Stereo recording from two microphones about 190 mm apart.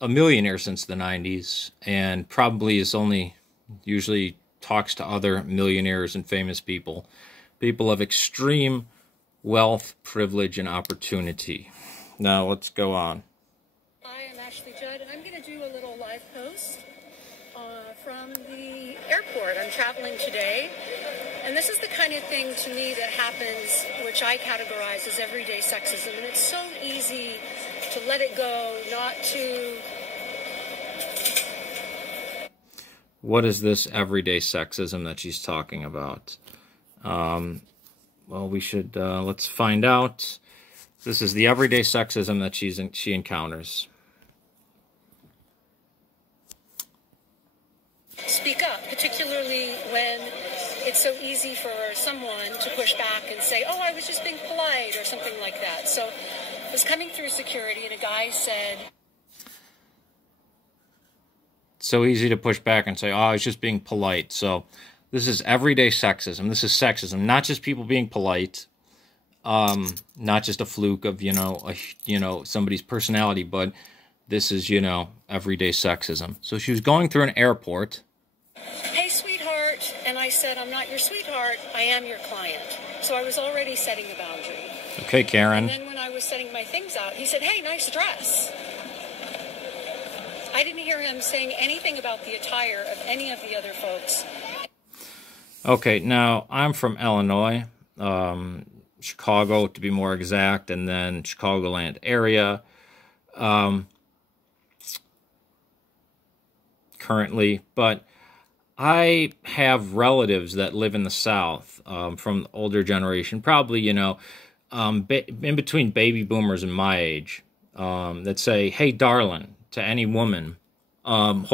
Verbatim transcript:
a millionaire since the nineties, and probably is only usually talks to other millionaires and famous people, people of extreme wealth, privilege, and opportunity. Now let's go on. I am Ashley Judd, and I'm going to do a little live post uh, from the airport. I'm traveling today, and this is the kind of thing to me that happens, which I categorize as everyday sexism, and it's so easy to let it go, not to... What is this everyday sexism that she's talking about? Um, well, we should, uh, let's find out. This is the everyday sexism that she's in, she encounters. Speak up, particularly when it's so easy for someone to push back and say, oh, I was just being polite, or something like that. So I was coming through security, and a guy said... It's so easy to push back and say, oh, I was just being polite. So this is everyday sexism. This is sexism, not just people being polite, um, not just a fluke of, you know, a, you know, somebody's personality, but this is, you know, everyday sexism. So she was going through an airport. Hey, sweetheart. And I said, I'm not your sweetheart. I am your client. So I was already setting a boundary. Okay, Karen. And then when I was setting my things out, he said, hey, nice dress. I didn't hear him saying anything about the attire of any of the other folks. Okay, now, I'm from Illinois, um, Chicago to be more exact, and then Chicagoland area. Um, currently, but I have relatives that live in the South, um, from the older generation, probably, you know, um, in between baby boomers and my age, um, that say, hey, darling, to any woman, um,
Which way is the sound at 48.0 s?
30° left (ahead or behind).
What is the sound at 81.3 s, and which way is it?
A woman's voice, 35° left (ahead or behind).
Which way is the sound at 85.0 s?
5° left (ahead or behind).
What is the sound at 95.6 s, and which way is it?
Speech, centre (ahead or behind).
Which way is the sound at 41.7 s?
5° left (ahead or behind).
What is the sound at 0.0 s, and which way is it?
Speech, centre (ahead or behind).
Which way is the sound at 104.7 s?
5° left (ahead or behind).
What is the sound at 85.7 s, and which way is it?
A woman's voice, 35° left (ahead or behind).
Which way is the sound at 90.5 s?
35° left (ahead or behind).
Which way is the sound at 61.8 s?
Centre (ahead or behind).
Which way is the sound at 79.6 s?
35° left (ahead or behind).